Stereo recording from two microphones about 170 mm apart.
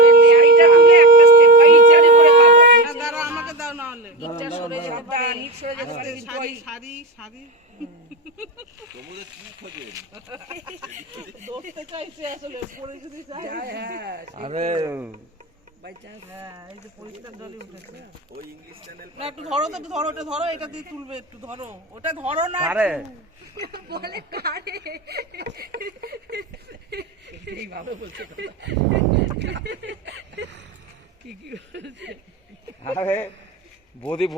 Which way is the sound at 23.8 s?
70° right (ahead or behind).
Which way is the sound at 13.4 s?
65° right (ahead or behind).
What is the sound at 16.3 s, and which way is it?
Speech, 15° right (ahead or behind).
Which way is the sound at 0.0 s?
55° right (ahead or behind).